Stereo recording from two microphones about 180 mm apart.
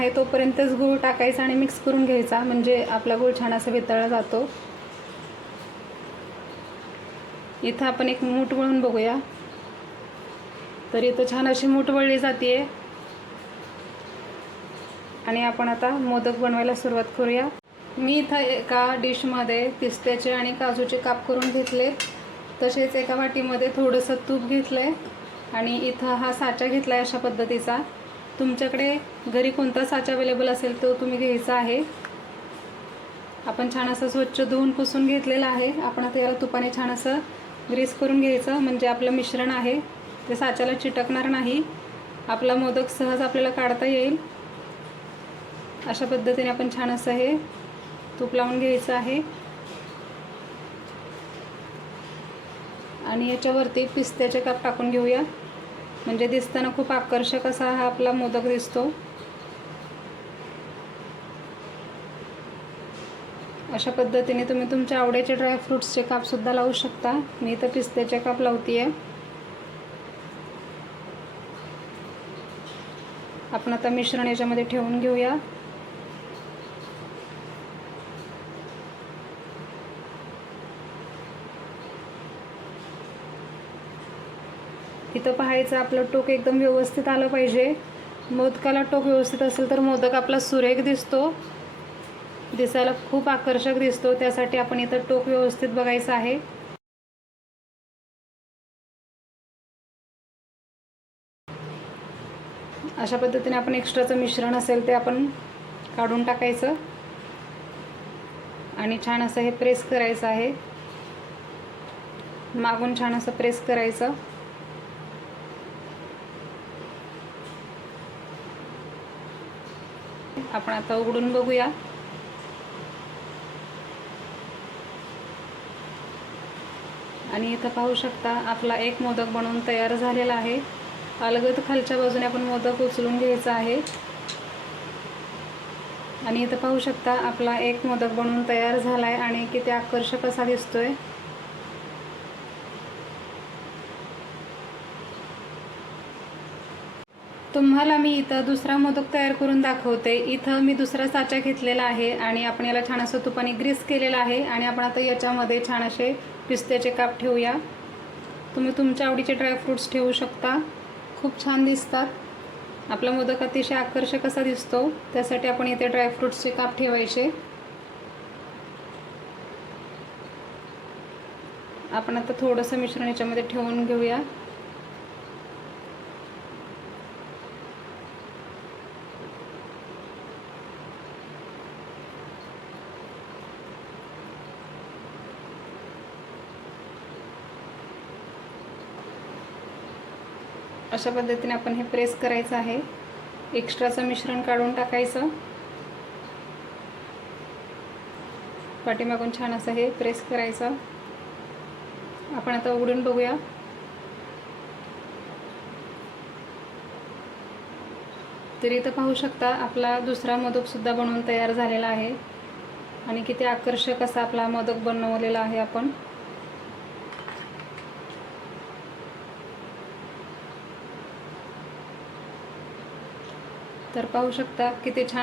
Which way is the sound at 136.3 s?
Centre (ahead or behind).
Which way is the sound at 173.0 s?
Centre (ahead or behind).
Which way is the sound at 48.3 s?
Centre (ahead or behind).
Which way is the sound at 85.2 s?
10° right (ahead or behind).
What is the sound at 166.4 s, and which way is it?
A woman's voice, 25° left (ahead or behind).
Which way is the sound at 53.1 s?
25° left (ahead or behind).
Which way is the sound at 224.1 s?
Centre (ahead or behind).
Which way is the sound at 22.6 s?
20° left (ahead or behind).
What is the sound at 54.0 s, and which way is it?
A woman's voice, 10° left (ahead or behind).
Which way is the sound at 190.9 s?
Centre (ahead or behind).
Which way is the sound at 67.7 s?
10° right (ahead or behind).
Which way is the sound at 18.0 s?
15° left (ahead or behind).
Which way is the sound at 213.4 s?
5° left (ahead or behind).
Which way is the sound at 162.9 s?
Centre (ahead or behind).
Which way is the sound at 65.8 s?
30° left (ahead or behind).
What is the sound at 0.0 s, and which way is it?
A woman's voice, 10° right (ahead or behind).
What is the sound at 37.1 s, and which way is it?
A woman's voice, 10° left (ahead or behind).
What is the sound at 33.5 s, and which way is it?
A woman's voice, 5° left (ahead or behind).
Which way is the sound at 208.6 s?
10° left (ahead or behind).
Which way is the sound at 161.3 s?
25° left (ahead or behind).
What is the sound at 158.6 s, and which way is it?
A woman's voice, 10° left (ahead or behind).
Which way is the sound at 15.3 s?
10° right (ahead or behind).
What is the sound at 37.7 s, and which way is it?
A woman's voice, centre (ahead or behind).